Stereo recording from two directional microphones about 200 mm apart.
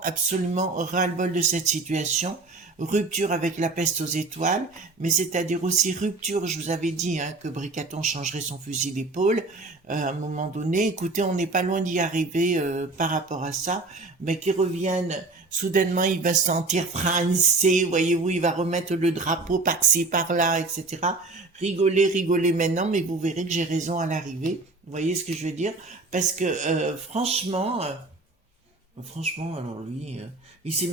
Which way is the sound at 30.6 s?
30° right (ahead or behind).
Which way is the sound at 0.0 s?
35° right (ahead or behind).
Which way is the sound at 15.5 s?
40° right (ahead or behind).